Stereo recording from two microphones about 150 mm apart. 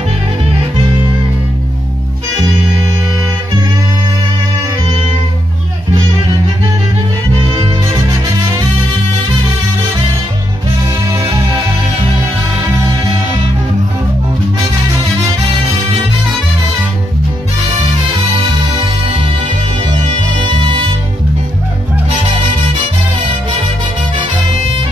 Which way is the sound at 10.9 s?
20° right (ahead or behind).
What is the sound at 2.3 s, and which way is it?
Music, 30° right (ahead or behind).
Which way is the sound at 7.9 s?
25° right (ahead or behind).